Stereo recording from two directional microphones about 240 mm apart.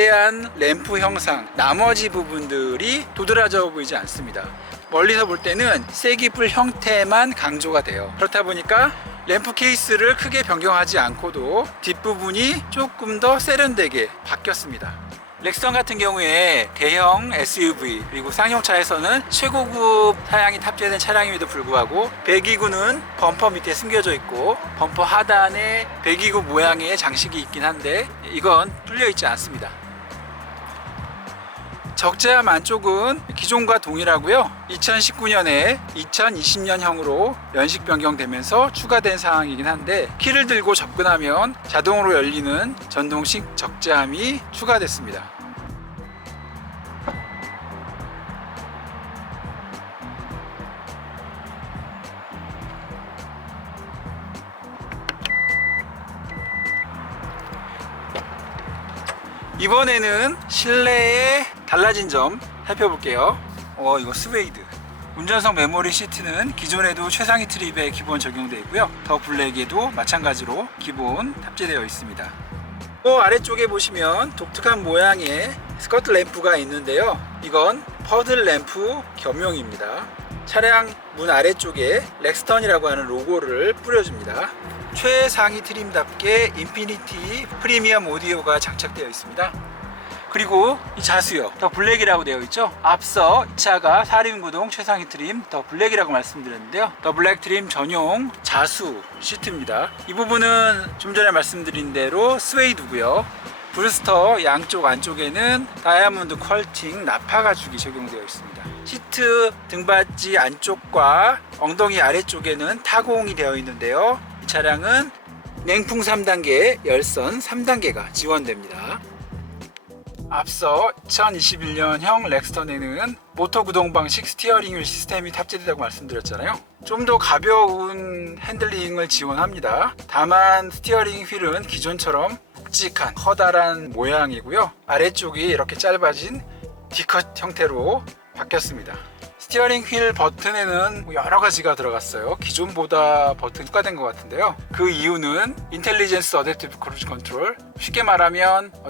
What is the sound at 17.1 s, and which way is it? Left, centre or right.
Speech, centre.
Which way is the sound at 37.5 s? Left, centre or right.
Centre.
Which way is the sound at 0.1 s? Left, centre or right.
Centre.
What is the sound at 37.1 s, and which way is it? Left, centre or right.
Speech, right.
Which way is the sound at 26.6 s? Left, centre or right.
Centre.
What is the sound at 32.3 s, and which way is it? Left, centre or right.
Speech, centre.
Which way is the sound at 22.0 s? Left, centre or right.
Centre.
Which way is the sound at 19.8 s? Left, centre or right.
Centre.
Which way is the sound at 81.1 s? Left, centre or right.
Centre.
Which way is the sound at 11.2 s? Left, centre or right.
Right.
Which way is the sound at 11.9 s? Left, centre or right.
Centre.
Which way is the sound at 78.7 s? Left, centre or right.
Right.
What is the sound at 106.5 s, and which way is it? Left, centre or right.
Speech, centre.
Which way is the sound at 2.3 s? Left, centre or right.
Centre.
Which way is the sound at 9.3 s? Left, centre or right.
Centre.